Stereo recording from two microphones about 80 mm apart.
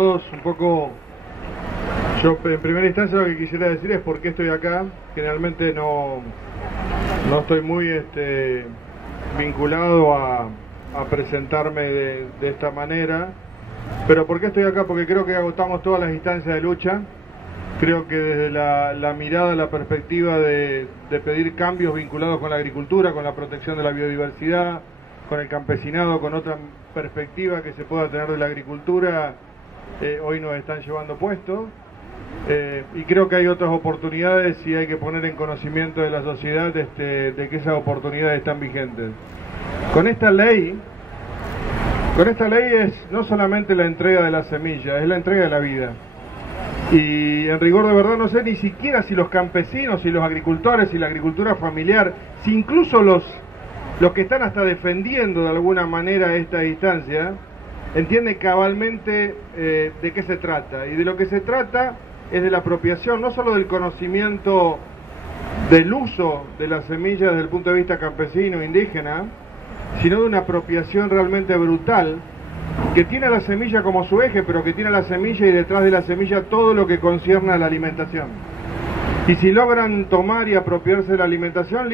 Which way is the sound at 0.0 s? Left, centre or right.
Left.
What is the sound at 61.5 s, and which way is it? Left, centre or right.
Speech, left.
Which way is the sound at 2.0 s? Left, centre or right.
Left.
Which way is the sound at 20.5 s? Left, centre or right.
Left.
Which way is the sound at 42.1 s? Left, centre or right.
Left.